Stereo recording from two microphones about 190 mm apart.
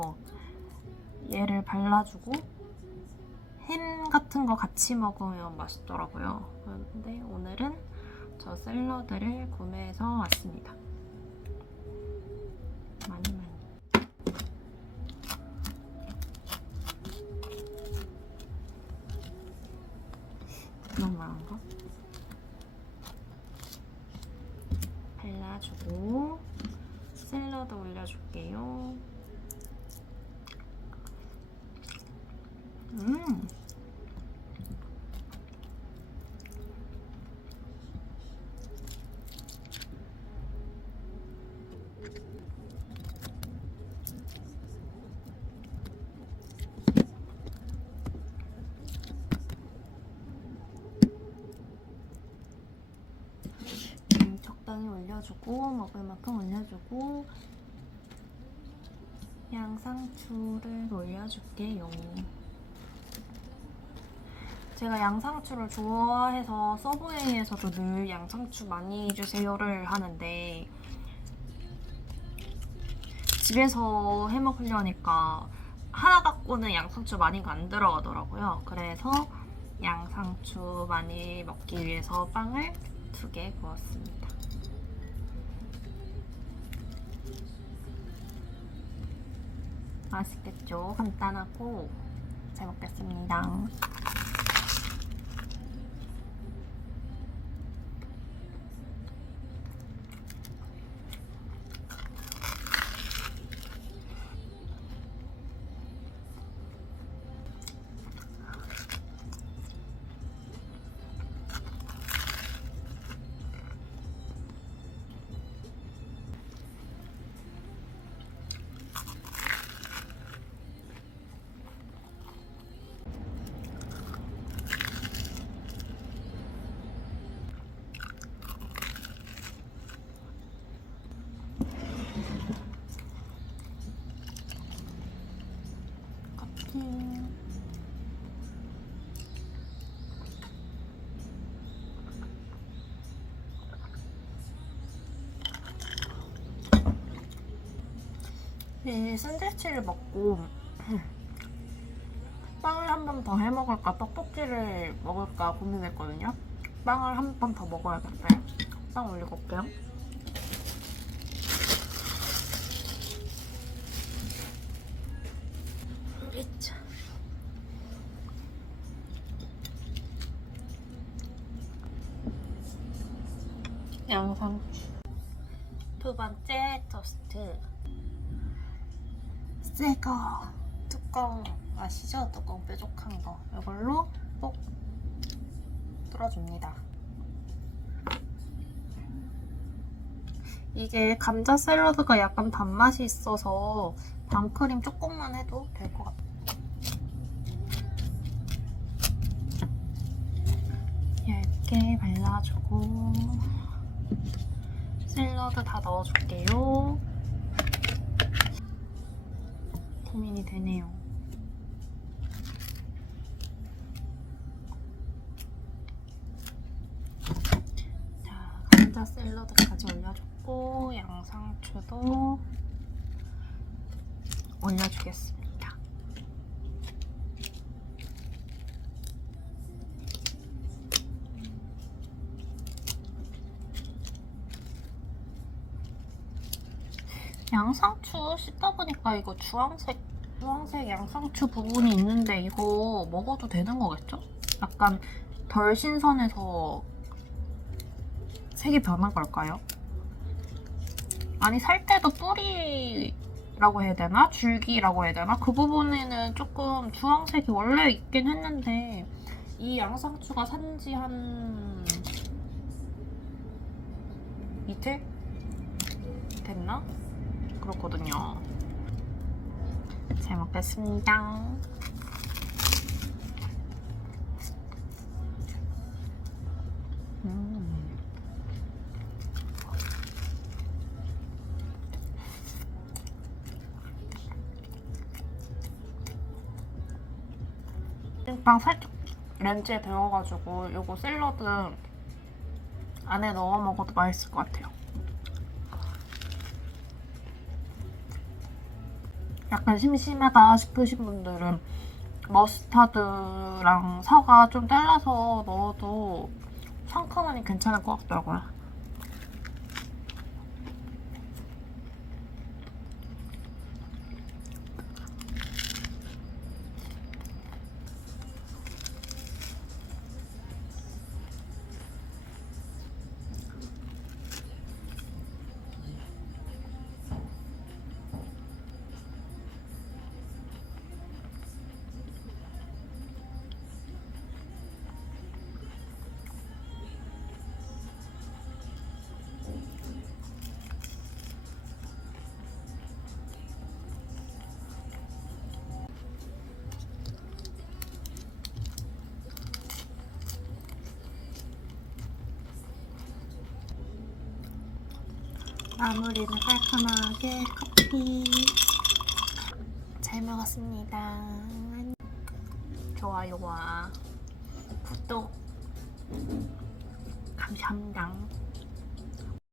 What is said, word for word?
얘를 발라주고 햄 같은 거 같이 먹으면 맛있더라고요. 근데 오늘은 저 샐러드를 구매해서 왔습니다. 많이 많이. 너무 많은가? 발라주고 샐러드 올려줄게요. 음! 음, 적당히 올려주고 먹을 만큼 올려주고 양상추를 올려줄게요. 제가 양상추를 좋아해서 서브웨이에서도 늘 양상추 많이 주세요를 하는데 집에서 해먹으려니까 하나 갖고는 양상추 많이가 안 들어가더라고요. 그래서 양상추 많이 먹기 위해서 빵을 두 개 구웠습니다. 맛있겠죠? 간단하고 잘 먹겠습니다. 이 샌드위치를 먹고 빵을 한 번 더 해먹을까 떡볶이를 먹을까 고민했거든요. 빵을 한 번 더 먹어야겠어요. 빵 올리고 올게요. 이차. 양상추. 두 번째 토스트. 새거 뚜껑 아시죠? 뚜껑 뾰족한 거 이걸로 꼭 뚫어줍니다. 이게 감자 샐러드가 약간 단맛이 있어서 밤크림 조금만 해도 될 것 같아요. 얇게 발라주고 샐러드 다 넣어줄게요. 고민이 되네요. 자, 감자 샐러드까지 올려줬고 양상추도 올려주겠습니다. 양상추 씻다 보니까 이거 주황색 주황색 양상추 부분이 있는데 이거 먹어도 되는 거겠죠? 약간 덜 신선해서 색이 변한 걸까요? 아니 살 때도 뿌리라고 해야 되나? 줄기라고 해야 되나? 그 부분에는 조금 주황색이 원래 있긴 했는데 이 양상추가 산지 한 이틀? 됐나? 그렇거든요. 잘 먹겠습니다. 음. 빵 살짝 렌즈에 데워가지고 요거 샐러드 안에 넣어 먹어도 맛있을 것 같아요. 약간 심심하다 싶으신 분들은 머스타드랑 사과 좀 잘라서 넣어도 상큼하니 괜찮을 것 같더라고요. 마무리는 깔끔하게 커피. 잘 먹었습니다. 좋아요와 구독 감사합니다.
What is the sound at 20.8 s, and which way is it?
Sewing machine, 15° left (ahead or behind).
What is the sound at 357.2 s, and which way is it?
Cutlery, 20° left (ahead or behind).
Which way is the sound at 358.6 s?
10° left (ahead or behind).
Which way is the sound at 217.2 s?
5° left (ahead or behind).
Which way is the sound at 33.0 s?
15° left (ahead or behind).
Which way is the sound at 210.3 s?
10° left (ahead or behind).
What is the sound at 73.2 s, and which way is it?
A woman's voice, 5° left (ahead or behind).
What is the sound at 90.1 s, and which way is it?
A woman's voice, 10° left (ahead or behind).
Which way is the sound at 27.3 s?
10° left (ahead or behind).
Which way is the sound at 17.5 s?
15° left (ahead or behind).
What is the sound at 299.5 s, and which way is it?
A woman's voice, 10° left (ahead or behind).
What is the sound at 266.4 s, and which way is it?
Speech, 10° left (ahead or behind).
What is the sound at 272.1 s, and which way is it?
Crumpling, 15° left (ahead or behind).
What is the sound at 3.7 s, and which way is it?
A woman's voice, 15° left (ahead or behind).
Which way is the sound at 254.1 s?
10° left (ahead or behind).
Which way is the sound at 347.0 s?
5° left (ahead or behind).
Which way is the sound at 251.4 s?
10° left (ahead or behind).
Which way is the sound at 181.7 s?
15° left (ahead or behind).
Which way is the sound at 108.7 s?
15° left (ahead or behind).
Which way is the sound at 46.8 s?
25° left (ahead or behind).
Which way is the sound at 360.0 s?
5° left (ahead or behind).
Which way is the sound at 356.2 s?
10° left (ahead or behind).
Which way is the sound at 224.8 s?
10° left (ahead or behind).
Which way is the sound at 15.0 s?
5° left (ahead or behind).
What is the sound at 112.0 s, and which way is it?
Biting, 10° left (ahead or behind).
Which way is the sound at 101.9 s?
10° left (ahead or behind).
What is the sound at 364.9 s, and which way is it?
Speech, 10° left (ahead or behind).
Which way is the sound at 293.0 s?
10° left (ahead or behind).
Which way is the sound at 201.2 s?
5° left (ahead or behind).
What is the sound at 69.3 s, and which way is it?
A woman's voice, 5° left (ahead or behind).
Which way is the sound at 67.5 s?
25° left (ahead or behind).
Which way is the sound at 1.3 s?
10° left (ahead or behind).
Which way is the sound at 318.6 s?
10° left (ahead or behind).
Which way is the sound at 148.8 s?
15° left (ahead or behind).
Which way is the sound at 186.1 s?
15° left (ahead or behind).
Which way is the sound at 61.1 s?
10° left (ahead or behind).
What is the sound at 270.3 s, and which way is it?
Speech, 5° left (ahead or behind).